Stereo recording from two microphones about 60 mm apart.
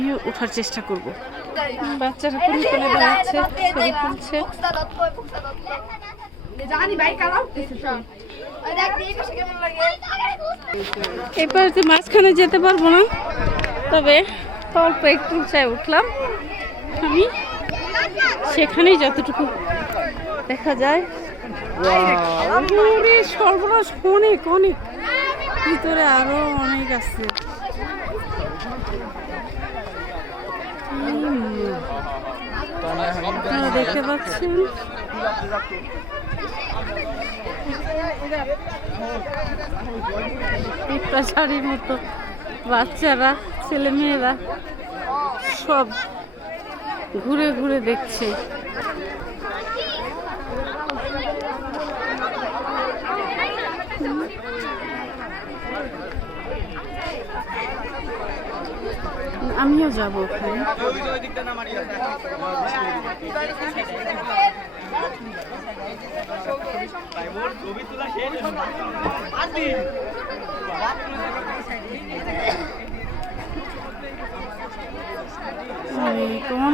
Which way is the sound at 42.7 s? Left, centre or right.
Right.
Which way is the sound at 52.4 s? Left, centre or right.
Right.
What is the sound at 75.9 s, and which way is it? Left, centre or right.
A woman's voice, right.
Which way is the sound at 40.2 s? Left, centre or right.
Right.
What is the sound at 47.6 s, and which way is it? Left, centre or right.
Speech, right.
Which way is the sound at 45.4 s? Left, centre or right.
Right.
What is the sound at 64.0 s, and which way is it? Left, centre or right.
Speech, right.